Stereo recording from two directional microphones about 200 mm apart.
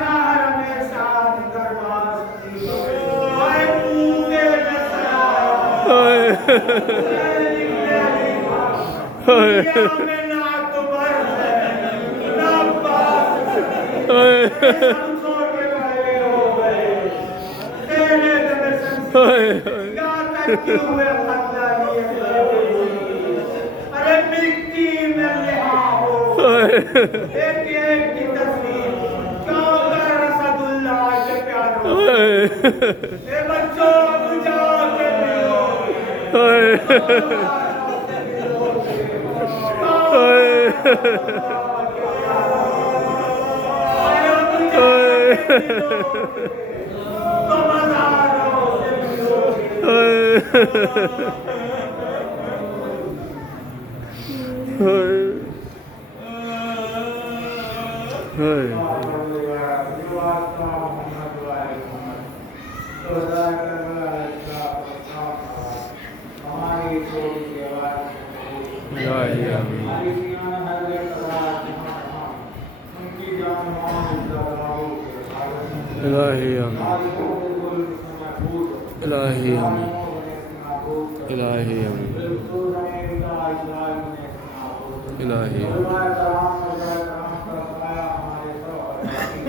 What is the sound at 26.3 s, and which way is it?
Music, 20° right (ahead or behind).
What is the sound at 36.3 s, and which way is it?
Speech, 15° right (ahead or behind).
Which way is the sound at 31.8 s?
20° right (ahead or behind).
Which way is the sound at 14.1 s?
25° right (ahead or behind).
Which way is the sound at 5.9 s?
20° right (ahead or behind).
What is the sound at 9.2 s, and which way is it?
A man's voice, 15° right (ahead or behind).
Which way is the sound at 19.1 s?
20° right (ahead or behind).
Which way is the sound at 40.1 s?
10° right (ahead or behind).